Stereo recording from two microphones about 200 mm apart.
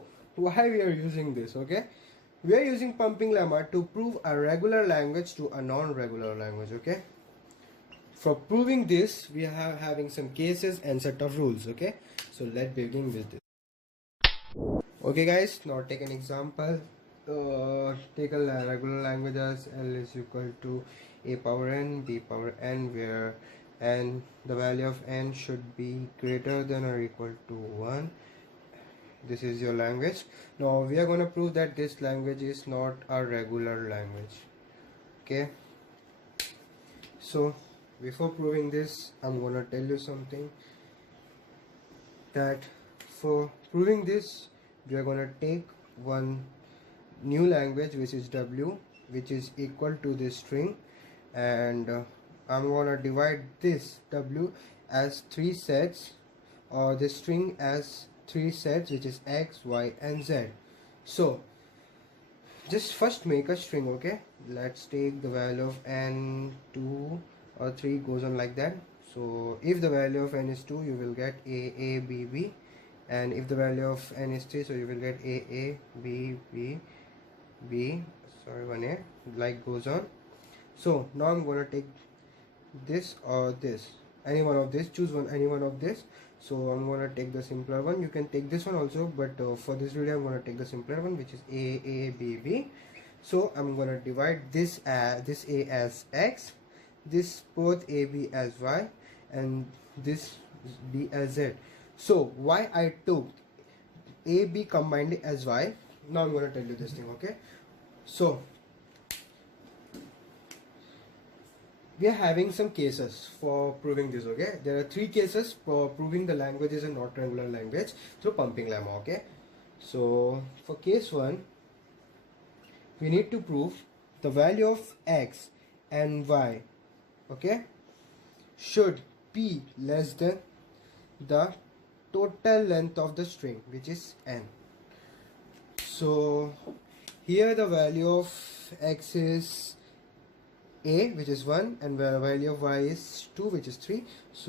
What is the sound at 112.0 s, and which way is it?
Speech, 55° left (ahead or behind).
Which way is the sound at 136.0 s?
60° left (ahead or behind).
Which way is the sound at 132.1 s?
55° left (ahead or behind).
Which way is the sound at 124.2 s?
60° left (ahead or behind).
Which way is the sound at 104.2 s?
55° left (ahead or behind).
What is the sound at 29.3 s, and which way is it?
Speech, 50° left (ahead or behind).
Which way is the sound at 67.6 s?
50° left (ahead or behind).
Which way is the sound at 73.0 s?
55° left (ahead or behind).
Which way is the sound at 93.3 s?
55° left (ahead or behind).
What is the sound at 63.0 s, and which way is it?
Speech, 50° left (ahead or behind).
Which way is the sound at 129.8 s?
55° left (ahead or behind).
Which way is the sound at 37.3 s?
55° left (ahead or behind).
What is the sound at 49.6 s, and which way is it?
Speech, 55° left (ahead or behind).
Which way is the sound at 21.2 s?
50° left (ahead or behind).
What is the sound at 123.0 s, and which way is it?
Speech, 55° left (ahead or behind).